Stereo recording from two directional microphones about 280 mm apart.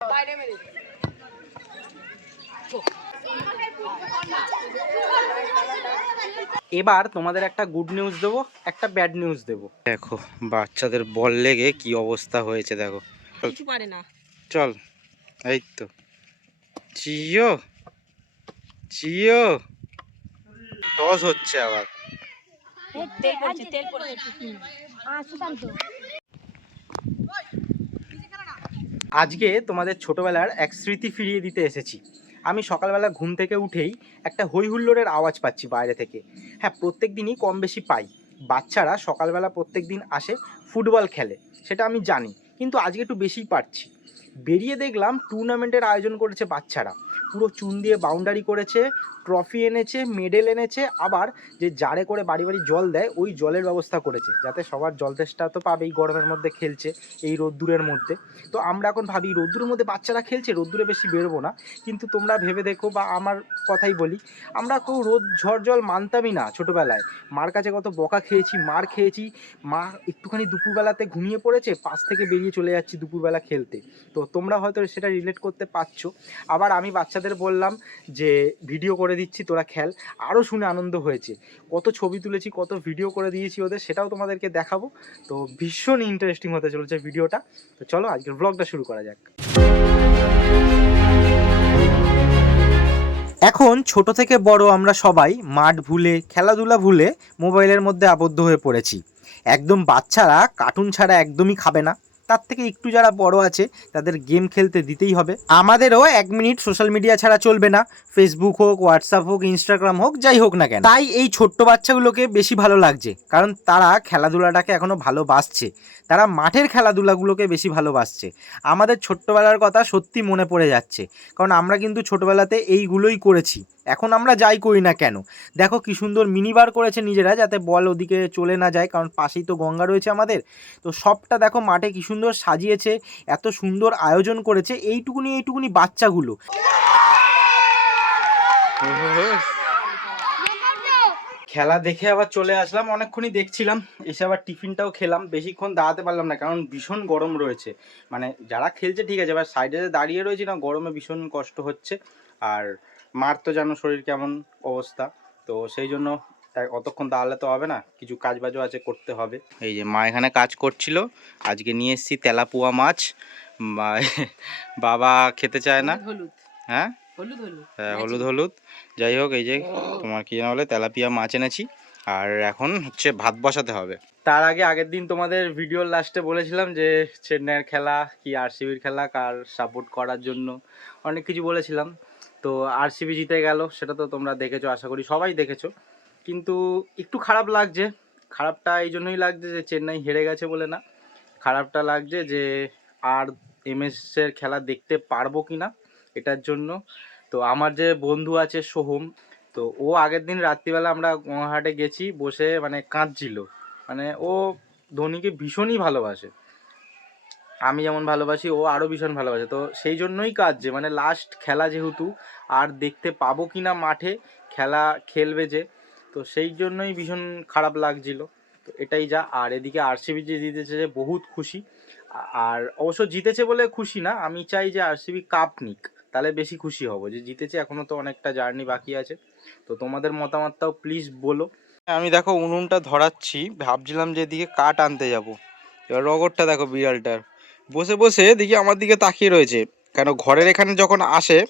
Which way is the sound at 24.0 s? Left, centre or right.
Centre.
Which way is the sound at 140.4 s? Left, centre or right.
Right.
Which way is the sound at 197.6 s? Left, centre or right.
Centre.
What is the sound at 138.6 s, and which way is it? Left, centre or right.
Speech, centre.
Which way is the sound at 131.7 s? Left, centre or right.
Centre.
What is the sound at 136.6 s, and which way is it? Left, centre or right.
Crowd, left.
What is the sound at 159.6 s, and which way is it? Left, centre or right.
Speech, centre.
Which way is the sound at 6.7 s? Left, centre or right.
Centre.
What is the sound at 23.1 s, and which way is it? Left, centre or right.
Speech, left.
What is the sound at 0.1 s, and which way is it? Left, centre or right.
Chatter, right.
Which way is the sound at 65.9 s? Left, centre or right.
Centre.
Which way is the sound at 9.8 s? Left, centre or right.
Centre.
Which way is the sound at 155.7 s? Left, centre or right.
Centre.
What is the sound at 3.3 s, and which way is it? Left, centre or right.
Children playing, right.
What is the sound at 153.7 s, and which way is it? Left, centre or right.
Speech, centre.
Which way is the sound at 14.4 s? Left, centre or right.
Centre.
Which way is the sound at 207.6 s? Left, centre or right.
Centre.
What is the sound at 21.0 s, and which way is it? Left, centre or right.
Speech, centre.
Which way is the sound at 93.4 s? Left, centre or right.
Centre.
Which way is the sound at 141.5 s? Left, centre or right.
Centre.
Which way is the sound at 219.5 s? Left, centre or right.
Centre.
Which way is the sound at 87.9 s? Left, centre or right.
Centre.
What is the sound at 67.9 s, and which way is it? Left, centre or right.
Speech, centre.